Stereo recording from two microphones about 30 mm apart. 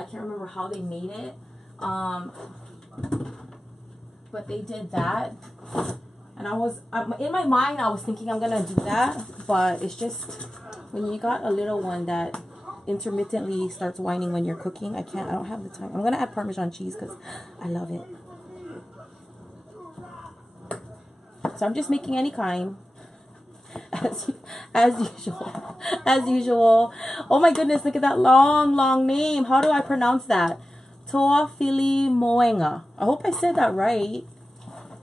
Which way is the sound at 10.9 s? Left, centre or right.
Centre.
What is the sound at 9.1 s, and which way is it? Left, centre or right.
Speech, centre.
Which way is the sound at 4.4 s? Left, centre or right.
Centre.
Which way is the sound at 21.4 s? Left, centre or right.
Centre.